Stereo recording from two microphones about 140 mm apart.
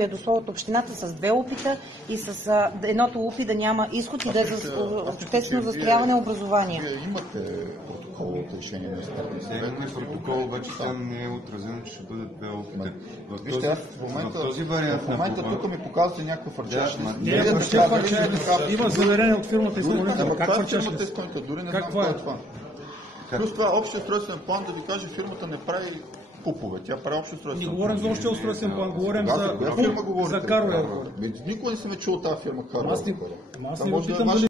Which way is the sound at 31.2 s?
35° right (ahead or behind).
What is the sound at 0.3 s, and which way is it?
Speech, 45° right (ahead or behind).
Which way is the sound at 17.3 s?
25° right (ahead or behind).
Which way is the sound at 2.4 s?
15° right (ahead or behind).